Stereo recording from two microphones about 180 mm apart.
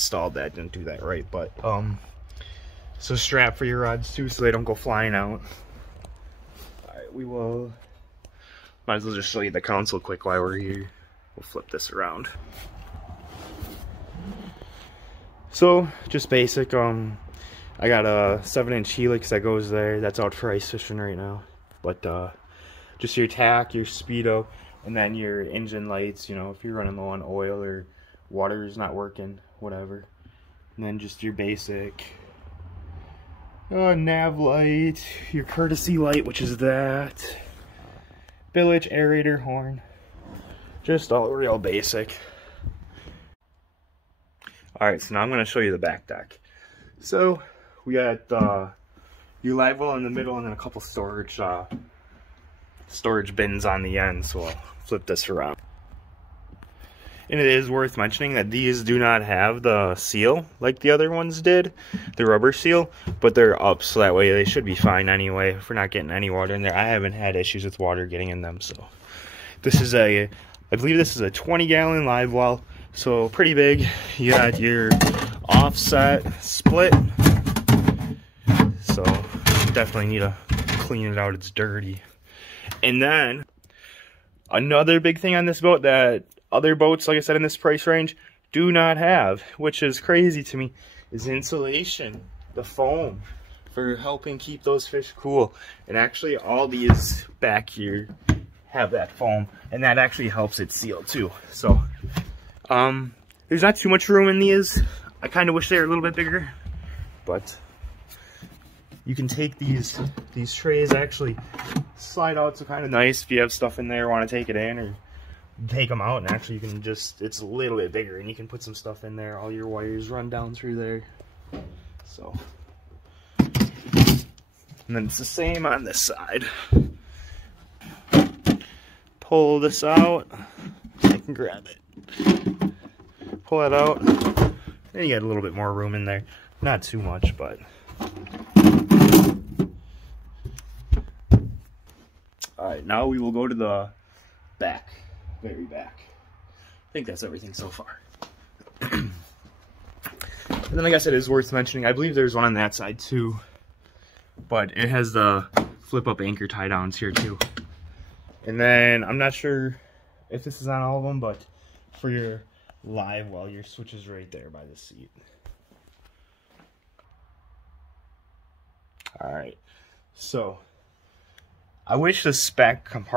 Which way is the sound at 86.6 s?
10° left (ahead or behind).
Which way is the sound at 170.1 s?
35° right (ahead or behind).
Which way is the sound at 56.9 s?
10° left (ahead or behind).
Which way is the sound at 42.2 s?
25° left (ahead or behind).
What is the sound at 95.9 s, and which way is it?
Speech, 25° right (ahead or behind).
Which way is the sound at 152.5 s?
5° left (ahead or behind).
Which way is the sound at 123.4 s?
45° left (ahead or behind).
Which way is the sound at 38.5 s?
60° left (ahead or behind).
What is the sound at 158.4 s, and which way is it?
Speech, 10° left (ahead or behind).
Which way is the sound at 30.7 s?
45° left (ahead or behind).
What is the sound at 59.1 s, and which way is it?
Speech, 5° left (ahead or behind).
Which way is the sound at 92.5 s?
20° right (ahead or behind).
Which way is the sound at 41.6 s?
10° left (ahead or behind).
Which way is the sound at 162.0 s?
40° left (ahead or behind).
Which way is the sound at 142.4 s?
15° left (ahead or behind).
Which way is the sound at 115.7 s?
10° right (ahead or behind).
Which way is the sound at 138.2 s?
20° left (ahead or behind).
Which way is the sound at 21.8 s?
40° left (ahead or behind).